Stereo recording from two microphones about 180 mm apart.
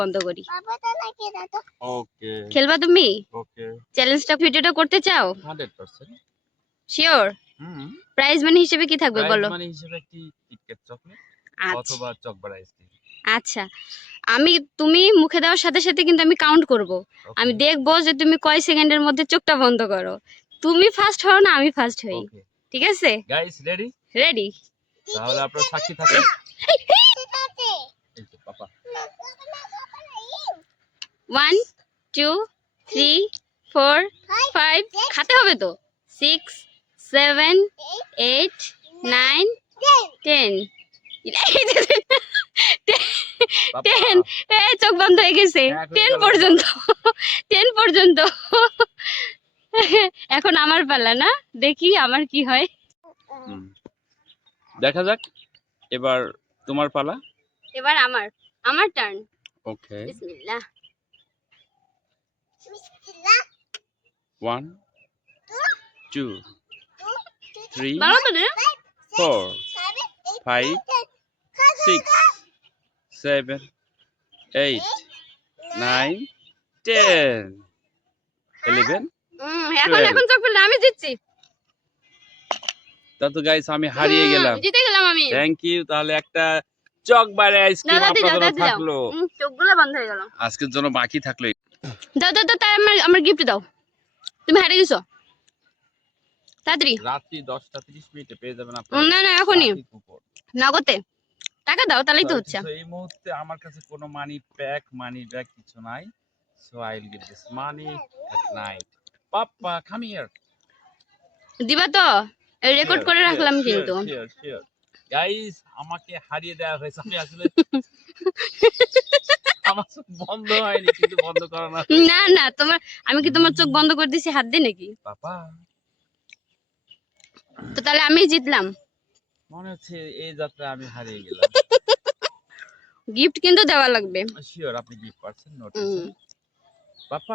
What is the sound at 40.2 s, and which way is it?
Speech, 5° right (ahead or behind).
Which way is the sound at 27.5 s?
25° left (ahead or behind).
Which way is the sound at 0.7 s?
10° left (ahead or behind).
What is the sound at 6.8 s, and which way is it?
Speech, 5° right (ahead or behind).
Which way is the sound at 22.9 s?
5° right (ahead or behind).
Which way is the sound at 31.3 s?
5° right (ahead or behind).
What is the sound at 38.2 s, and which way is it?
Speech, 5° right (ahead or behind).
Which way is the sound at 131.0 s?
5° right (ahead or behind).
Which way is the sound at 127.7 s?
Centre (ahead or behind).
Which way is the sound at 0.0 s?
5° right (ahead or behind).